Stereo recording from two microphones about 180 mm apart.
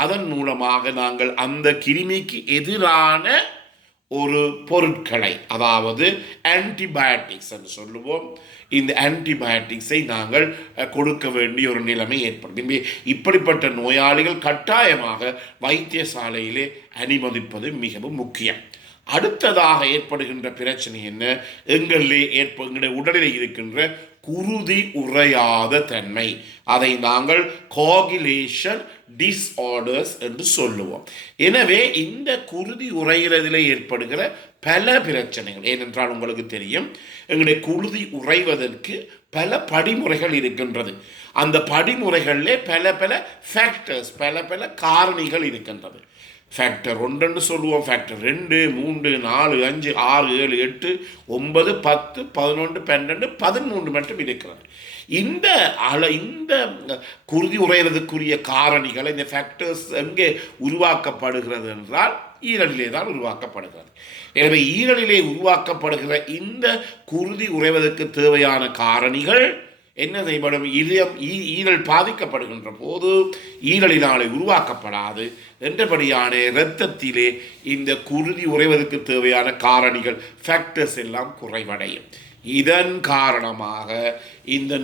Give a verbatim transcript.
அதன் மூலமாக நாங்கள் அந்த கிருமிக்கு எதிரான ஒரு பொருட்களை, அதாவது ஆன்டிபயோட்டிக்ஸ் என்று சொல்லுவோம், இந்த ஆன்டிபயோட்டிக்ஸை நாங்கள் கொடுக்க வேண்டிய ஒரு நிலைமை ஏற்படும். இப்படிப்பட்ட நோயாளிகள் கட்டாயமாக வைத்தியசாலையிலே அனுமதிப்பது மிகவும் முக்கியம். அடுத்ததாக ஏற்படுகின்ற பிரச்சனை என்ன? எங்களிலே ஏற்ப எங்களுடைய உடலில் இருக்கின்ற குருதி உறையாத தன்மை, அதை நாங்கள் கோகுலேஷன் டிஸ்ஆர்டர்ஸ் என்று சொல்லுவோம். எனவே இந்த குருதி உறைகிறதில் ஏற்படுகிற பல பிரச்சனைகள், ஏனென்றால் உங்களுக்கு தெரியும் எங்களுடைய குருதி உறைவதற்கு பல படிமுறைகள் இருக்கின்றது. அந்த படிமுறைகளிலே பல பல ஃபேக்டர்ஸ், பல பல காரணிகள் இருக்கின்றது. ஃபேக்டர் ஒன்று சொல்லுவோம், ஃபேக்டர் ரெண்டு, மூன்று, நாலு, அஞ்சு, ஆறு, ஏழு, எட்டு, ஒன்பது, பத்து, பதினொன்று, பன்னெண்டு, பதிமூன்று மட்டும் இருக்கிறது. இந்த அல இந்த குருதி உறையிறதுக்குரிய காரணிகள், இந்த ஃபேக்டர்ஸ் எங்கே உருவாக்கப்படுகிறது என்றால் ஈரலிலே தான் உருவாக்கப்படுகிறது. எனவே ஈரலிலே உருவாக்கப்படுகிற இந்த குருதி உறைவதற்கு தேவையான காரணிகள் என்ன செய்யப்படும்? இதயம் ஈரல் பாதிக்கப்படுகின்ற போது ஈரலினாலே உருவாக்கப்படாது. என்றபடியான இரத்தத்திலே இந்த குருதி உறைவதற்கு தேவையான காரணிகள், ஃபேக்டர்ஸ் எல்லாம் குறைவடையும். இதன் காரணமாக இந்த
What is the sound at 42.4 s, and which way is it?
A man's voice, 25° left (ahead or behind).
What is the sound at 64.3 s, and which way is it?
Speech, 25° left (ahead or behind).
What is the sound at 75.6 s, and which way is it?
Speech, 25° left (ahead or behind).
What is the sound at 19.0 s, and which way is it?
A man's voice, 20° left (ahead or behind).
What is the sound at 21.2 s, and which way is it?
A man's voice, 20° left (ahead or behind).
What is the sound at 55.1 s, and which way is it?
A man's voice, 25° left (ahead or behind).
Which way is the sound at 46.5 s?
20° left (ahead or behind).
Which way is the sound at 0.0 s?
25° left (ahead or behind).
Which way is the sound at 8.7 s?
25° left (ahead or behind).